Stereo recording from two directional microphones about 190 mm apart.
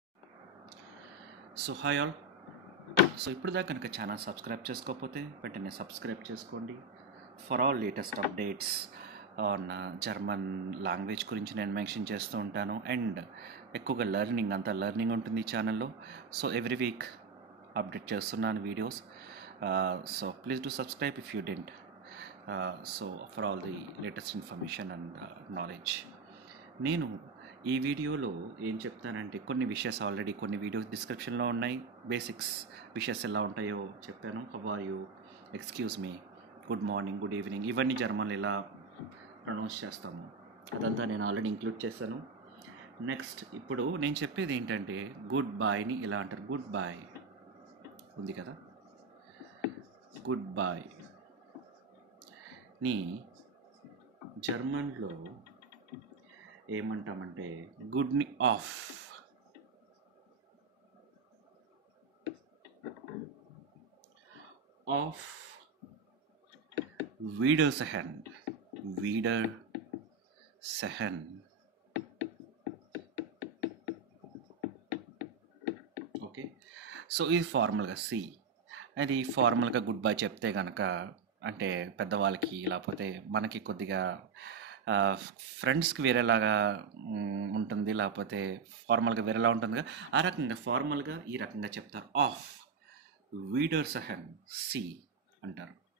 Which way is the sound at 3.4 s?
60° right (ahead or behind).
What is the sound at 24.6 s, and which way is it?
Speech, 60° right (ahead or behind).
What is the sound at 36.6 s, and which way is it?
Speech, 65° right (ahead or behind).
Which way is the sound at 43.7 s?
90° right.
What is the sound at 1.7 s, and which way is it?
Speech, 75° right (ahead or behind).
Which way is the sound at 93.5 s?
60° right (ahead or behind).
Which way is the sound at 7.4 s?
50° right (ahead or behind).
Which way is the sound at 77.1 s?
70° right (ahead or behind).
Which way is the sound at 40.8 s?
90° right.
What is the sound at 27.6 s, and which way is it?
Speech, 65° right (ahead or behind).